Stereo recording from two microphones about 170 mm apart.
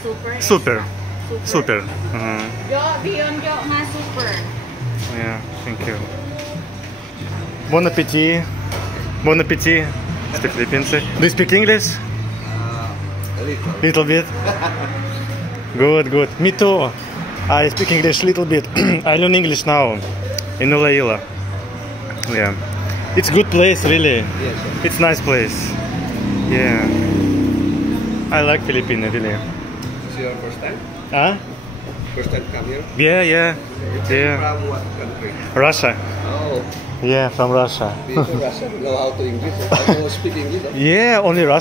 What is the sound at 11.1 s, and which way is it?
Speech, 25° left (ahead or behind).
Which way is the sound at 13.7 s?
25° left (ahead or behind).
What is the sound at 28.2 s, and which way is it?
Speech, 30° left (ahead or behind).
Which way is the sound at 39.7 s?
25° left (ahead or behind).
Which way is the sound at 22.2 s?
15° left (ahead or behind).